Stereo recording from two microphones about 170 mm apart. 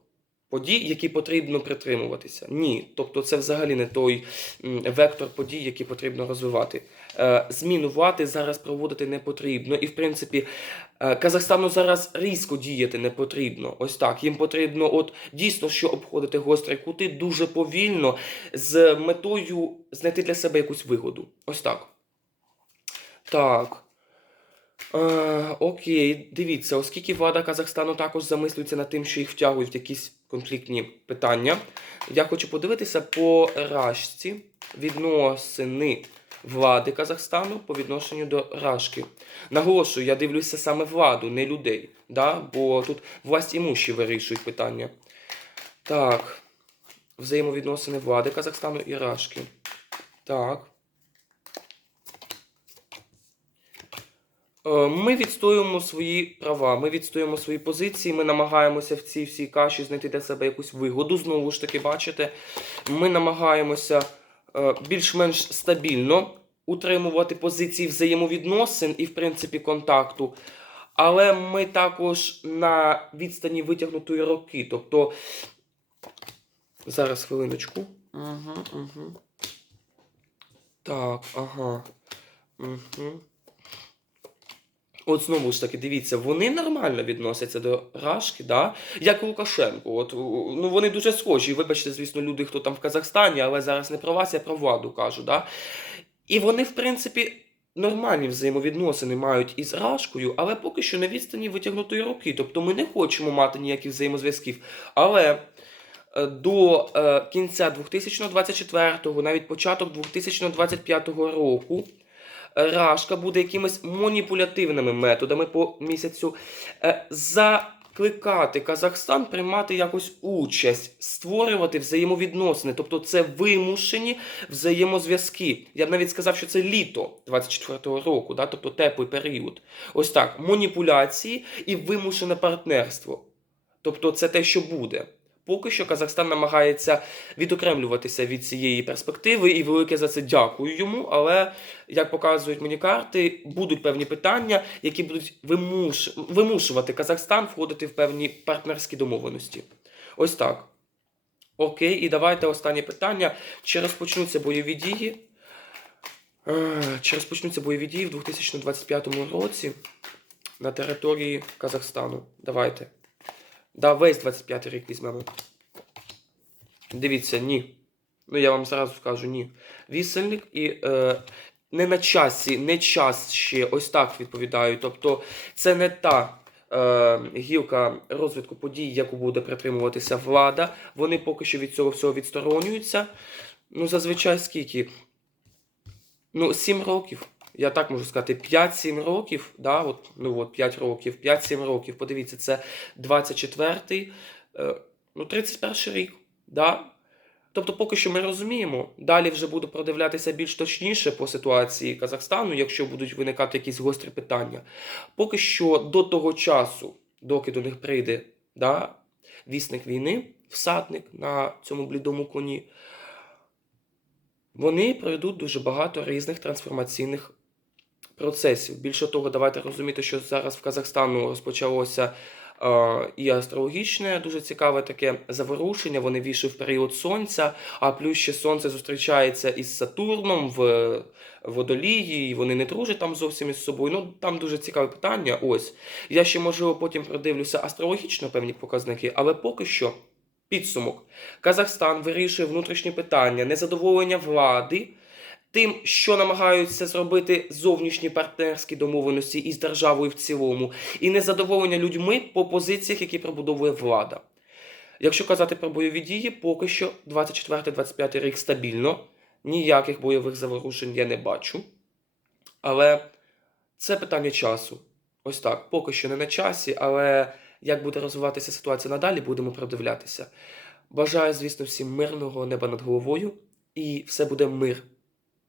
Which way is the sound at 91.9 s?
10° right (ahead or behind).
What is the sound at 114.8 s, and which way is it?
Speech, 10° right (ahead or behind).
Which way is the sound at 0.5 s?
10° right (ahead or behind).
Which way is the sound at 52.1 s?
30° left (ahead or behind).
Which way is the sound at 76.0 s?
20° left (ahead or behind).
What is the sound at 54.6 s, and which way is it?
Speech, 10° right (ahead or behind).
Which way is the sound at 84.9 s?
10° right (ahead or behind).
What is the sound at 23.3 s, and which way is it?
Speech, 10° right (ahead or behind).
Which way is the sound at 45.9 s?
10° right (ahead or behind).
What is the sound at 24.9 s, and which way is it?
Speech, 10° right (ahead or behind).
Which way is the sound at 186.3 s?
10° right (ahead or behind).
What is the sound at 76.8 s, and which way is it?
Speech, 5° right (ahead or behind).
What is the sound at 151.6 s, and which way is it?
Speech, 10° right (ahead or behind).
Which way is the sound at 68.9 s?
10° right (ahead or behind).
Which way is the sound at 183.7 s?
10° right (ahead or behind).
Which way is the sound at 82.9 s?
25° left (ahead or behind).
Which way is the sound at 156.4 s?
10° right (ahead or behind).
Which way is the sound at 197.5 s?
10° right (ahead or behind).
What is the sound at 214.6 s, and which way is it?
Speech, 10° right (ahead or behind).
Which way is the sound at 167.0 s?
10° right (ahead or behind).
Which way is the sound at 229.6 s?
10° right (ahead or behind).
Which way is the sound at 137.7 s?
10° right (ahead or behind).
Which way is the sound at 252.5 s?
10° right (ahead or behind).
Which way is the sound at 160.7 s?
10° right (ahead or behind).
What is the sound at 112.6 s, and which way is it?
Speech, 10° right (ahead or behind).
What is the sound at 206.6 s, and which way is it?
Speech, 10° right (ahead or behind).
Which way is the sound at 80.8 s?
10° right (ahead or behind).